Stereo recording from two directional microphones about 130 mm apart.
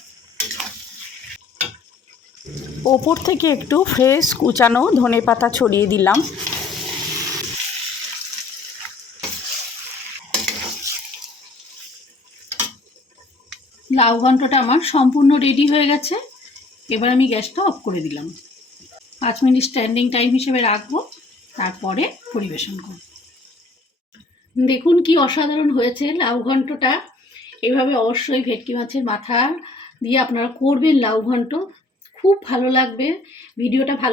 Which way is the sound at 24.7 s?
40° left (ahead or behind).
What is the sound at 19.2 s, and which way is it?
Speech, 55° left (ahead or behind).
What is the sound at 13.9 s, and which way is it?
A woman's voice, 55° left (ahead or behind).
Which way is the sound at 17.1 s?
50° left (ahead or behind).